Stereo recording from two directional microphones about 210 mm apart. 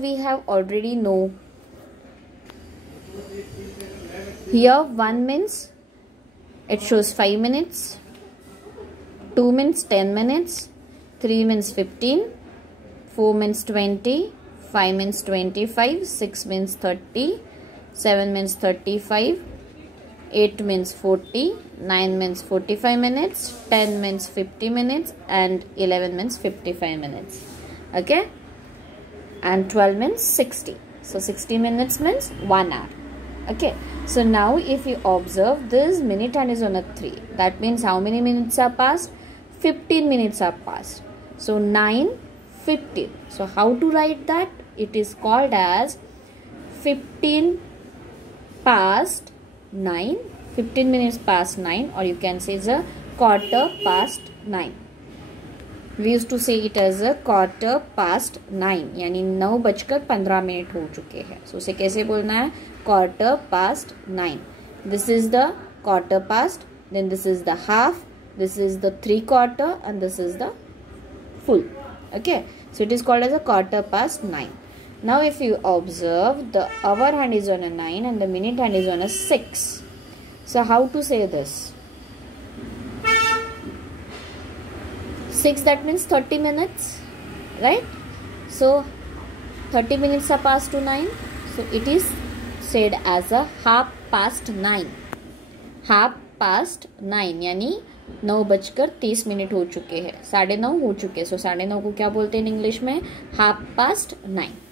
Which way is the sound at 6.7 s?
15° right (ahead or behind).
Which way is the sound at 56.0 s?
15° right (ahead or behind).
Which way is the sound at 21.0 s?
15° right (ahead or behind).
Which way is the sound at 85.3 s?
20° right (ahead or behind).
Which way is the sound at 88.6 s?
20° right (ahead or behind).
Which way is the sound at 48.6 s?
15° right (ahead or behind).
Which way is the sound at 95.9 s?
20° right (ahead or behind).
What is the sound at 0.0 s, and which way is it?
A woman's voice, 15° right (ahead or behind).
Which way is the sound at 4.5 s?
15° right (ahead or behind).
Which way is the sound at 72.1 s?
15° right (ahead or behind).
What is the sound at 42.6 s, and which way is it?
A woman's voice, 15° right (ahead or behind).